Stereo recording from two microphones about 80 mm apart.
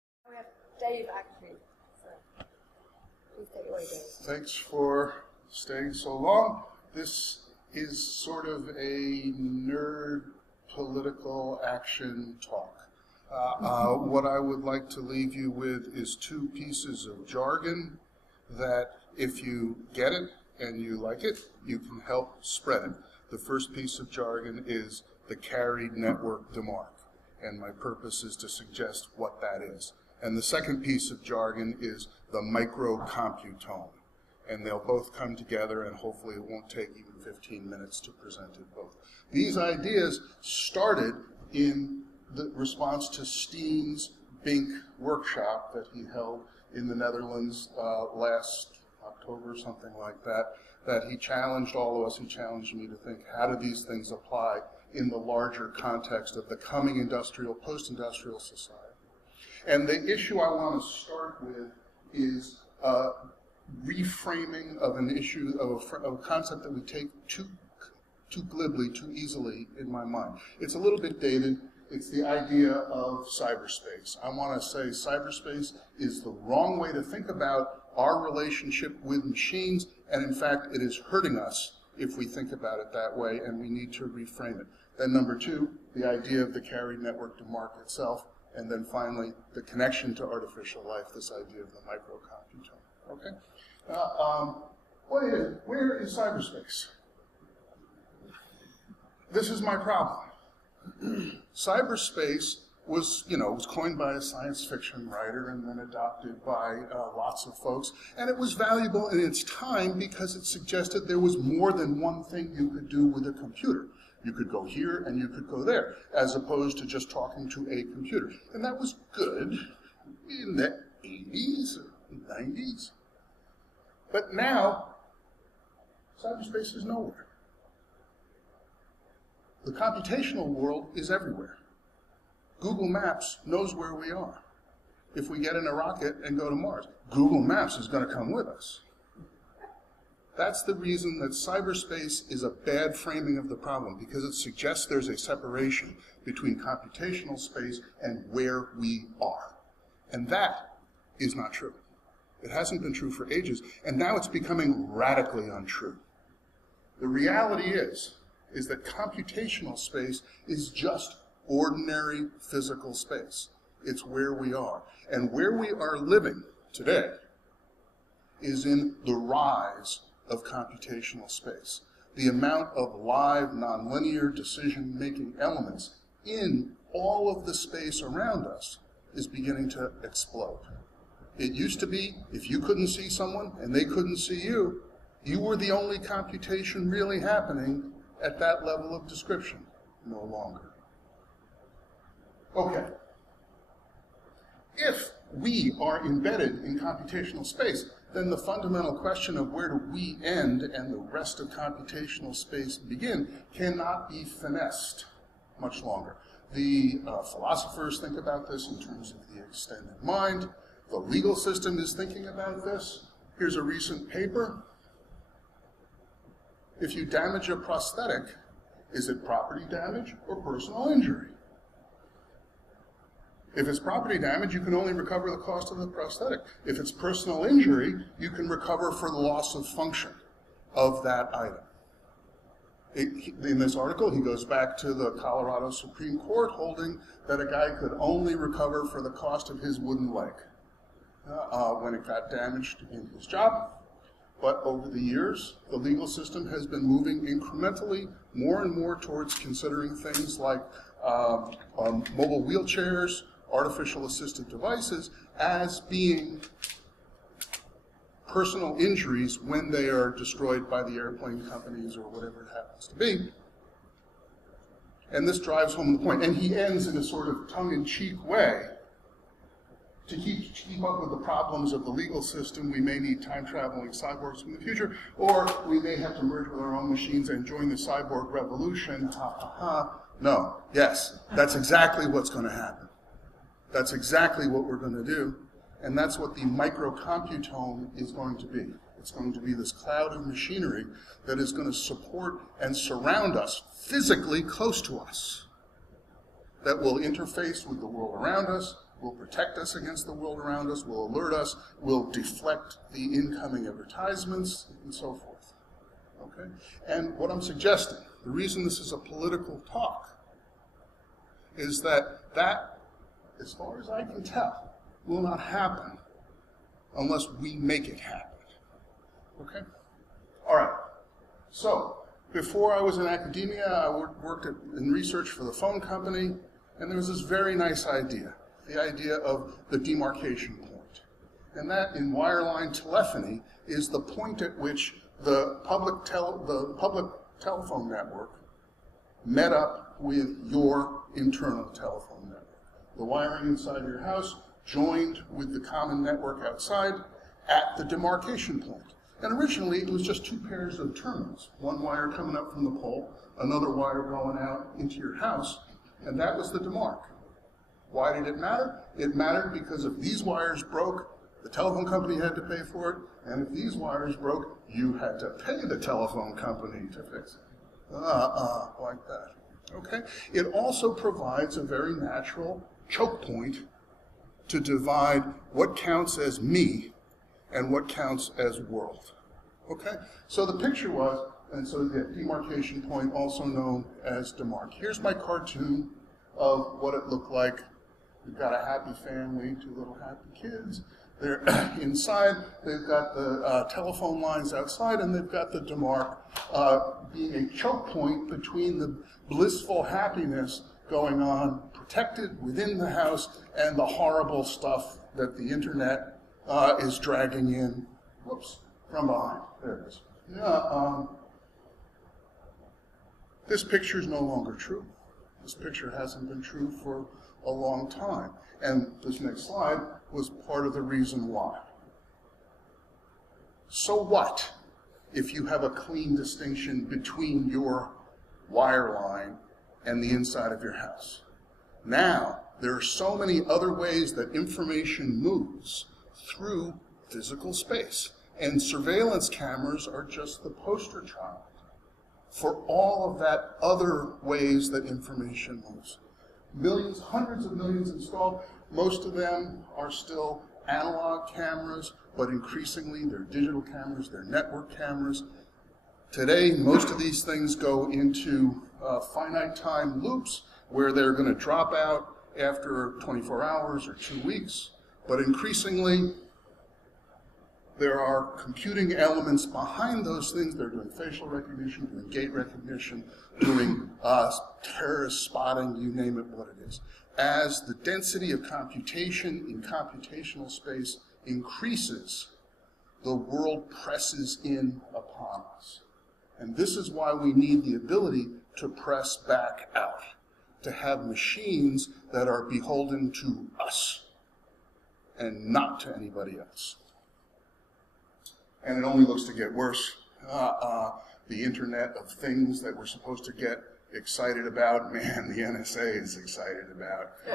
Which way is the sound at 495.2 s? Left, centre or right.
Centre.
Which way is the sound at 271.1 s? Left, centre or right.
Centre.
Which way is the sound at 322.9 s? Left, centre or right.
Centre.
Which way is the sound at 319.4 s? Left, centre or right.
Centre.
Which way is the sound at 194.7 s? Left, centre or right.
Centre.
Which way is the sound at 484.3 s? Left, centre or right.
Centre.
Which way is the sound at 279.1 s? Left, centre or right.
Centre.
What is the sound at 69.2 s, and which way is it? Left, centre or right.
A man's voice, centre.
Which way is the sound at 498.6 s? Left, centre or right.
Centre.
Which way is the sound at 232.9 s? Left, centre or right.
Centre.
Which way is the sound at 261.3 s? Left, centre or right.
Centre.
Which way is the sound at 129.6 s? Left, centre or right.
Centre.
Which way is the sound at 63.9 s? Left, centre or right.
Centre.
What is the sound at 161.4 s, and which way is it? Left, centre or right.
Speech, centre.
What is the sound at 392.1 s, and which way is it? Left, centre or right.
A man's voice, centre.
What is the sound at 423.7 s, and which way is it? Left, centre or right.
A man's voice, centre.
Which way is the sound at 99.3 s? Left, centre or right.
Centre.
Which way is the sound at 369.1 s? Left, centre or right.
Centre.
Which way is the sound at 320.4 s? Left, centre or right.
Centre.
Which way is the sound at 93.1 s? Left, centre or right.
Centre.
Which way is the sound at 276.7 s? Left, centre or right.
Centre.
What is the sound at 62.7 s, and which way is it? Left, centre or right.
Speech, left.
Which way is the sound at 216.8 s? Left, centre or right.
Centre.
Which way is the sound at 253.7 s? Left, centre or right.
Centre.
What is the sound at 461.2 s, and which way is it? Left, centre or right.
A man's voice, centre.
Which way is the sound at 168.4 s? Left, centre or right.
Centre.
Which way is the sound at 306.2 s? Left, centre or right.
Centre.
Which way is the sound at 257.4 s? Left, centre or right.
Centre.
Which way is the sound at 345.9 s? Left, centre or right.
Centre.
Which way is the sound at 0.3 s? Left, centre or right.
Right.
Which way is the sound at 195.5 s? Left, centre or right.
Centre.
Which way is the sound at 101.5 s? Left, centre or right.
Centre.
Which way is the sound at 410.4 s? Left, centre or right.
Centre.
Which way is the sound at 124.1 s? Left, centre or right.
Centre.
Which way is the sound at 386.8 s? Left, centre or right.
Centre.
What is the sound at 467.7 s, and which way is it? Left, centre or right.
A man's voice, centre.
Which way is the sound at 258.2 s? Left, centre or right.
Centre.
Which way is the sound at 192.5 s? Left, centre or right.
Centre.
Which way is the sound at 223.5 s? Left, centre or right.
Centre.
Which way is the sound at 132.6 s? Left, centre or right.
Centre.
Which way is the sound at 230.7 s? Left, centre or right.
Centre.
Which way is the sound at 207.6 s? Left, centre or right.
Centre.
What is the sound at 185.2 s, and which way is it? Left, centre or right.
A man's voice, centre.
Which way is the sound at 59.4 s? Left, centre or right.
Centre.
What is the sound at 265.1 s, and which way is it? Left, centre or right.
A man's voice, centre.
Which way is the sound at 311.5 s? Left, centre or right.
Centre.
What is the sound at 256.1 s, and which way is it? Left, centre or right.
Speech, right.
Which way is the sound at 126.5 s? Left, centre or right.
Centre.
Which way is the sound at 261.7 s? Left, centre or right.
Centre.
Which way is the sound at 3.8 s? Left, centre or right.
Centre.